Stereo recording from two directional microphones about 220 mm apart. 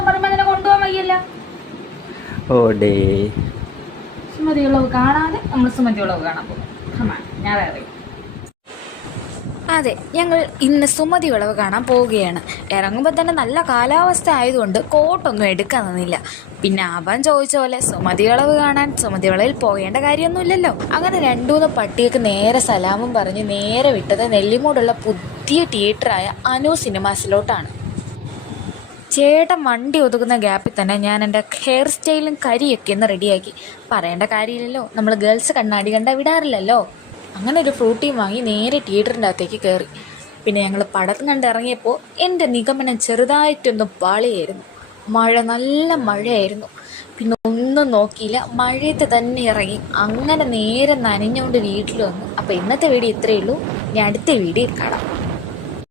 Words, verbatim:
അങ്ങനെ കൊണ്ടുപോകാൻ വയ്യല്ല. സുമതി ഉളവ് കാണാതെ നമ്മൾ സുമതി ഉളവ് കാണാൻ പോകും. ഞാൻ അറിയാം. അതെ, ഞങ്ങൾ ഇന്ന് സുമതി വിളവ് കാണാൻ പോവുകയാണ്. ഇറങ്ങുമ്പോൾ തന്നെ നല്ല കാലാവസ്ഥ ആയതുകൊണ്ട് കോട്ടൊന്നും എടുക്കാൻ നിന്നില്ല. പിന്നെ അവൻ ചോദിച്ച പോലെ സുമതി വിളവ് കാണാൻ സുമതി വിളവിൽ പോകേണ്ട കാര്യമൊന്നുമില്ലല്ലോ. അങ്ങനെ രണ്ടുമൂന്ന് പട്ടിയൊക്കെ നേരെ സലാമും പറഞ്ഞ് നേരെ വിട്ടത് നെല്ലിമൂടുള്ള പുതിയ തിയേറ്ററായ അനു സിനിമാസിലോട്ടാണ്. ചേട്ടൻ വണ്ടി ഒതുക്കുന്ന ഗ്യാപ്പിൽ തന്നെ ഞാൻ എൻ്റെ ഹെയർ സ്റ്റൈലും കരിയൊക്കെ ഒന്ന് റെഡിയാക്കി. പറയേണ്ട കാര്യമില്ലല്ലോ, നമ്മൾ ഗേൾസ് കണ്ണാടി കണ്ട വിടാറില്ലല്ലോ. അങ്ങനെ ഒരു ഫ്രൂട്ടിയും വാങ്ങി നേരെ തിയേറ്ററിൻ്റെ അകത്തേക്ക് കയറി. പിന്നെ ഞങ്ങൾ പടം കണ്ടിറങ്ങിയപ്പോൾ എൻ്റെ നിഗമനം ചെറുതായിട്ടൊന്ന് പാളിയായിരുന്നു. മഴ, നല്ല മഴയായിരുന്നു. പിന്നെ ഒന്നും നോക്കിയില്ല, മഴയത്ത് തന്നെ ഇറങ്ങി. അങ്ങനെ നേരെ നനഞ്ഞുകൊണ്ട് വീട്ടിൽ വന്നു. അപ്പോൾ ഇന്നത്തെ വീഡിയോ ഇത്രയേ ഉള്ളൂ. ഇനി അടുത്ത വീഡിയോ കാണാം.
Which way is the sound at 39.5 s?
30° left (ahead or behind).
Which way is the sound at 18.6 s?
45° left (ahead or behind).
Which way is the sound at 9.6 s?
35° left (ahead or behind).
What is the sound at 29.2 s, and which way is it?
A woman's voice, 30° left (ahead or behind).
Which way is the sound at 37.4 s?
20° left (ahead or behind).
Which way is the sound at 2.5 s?
15° left (ahead or behind).